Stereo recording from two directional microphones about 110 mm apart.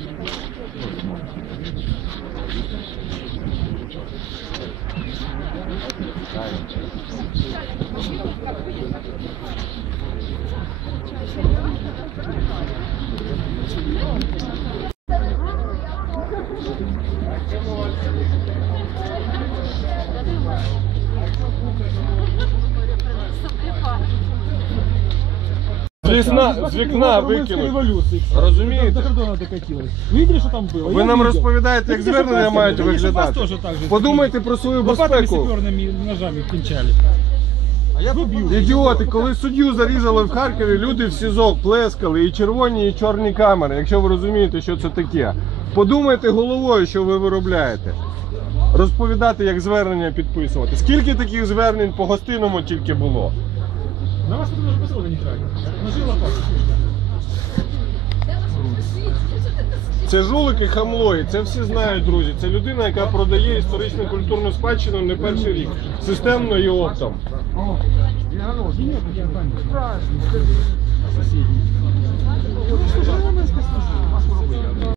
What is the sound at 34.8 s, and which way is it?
Speech, 25° right (ahead or behind).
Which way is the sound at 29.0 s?
5° right (ahead or behind).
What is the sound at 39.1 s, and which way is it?
Speech, centre (ahead or behind).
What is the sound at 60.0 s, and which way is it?
Speech, 45° left (ahead or behind).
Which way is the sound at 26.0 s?
40° right (ahead or behind).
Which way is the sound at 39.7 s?
15° right (ahead or behind).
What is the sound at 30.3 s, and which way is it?
Speech, 25° right (ahead or behind).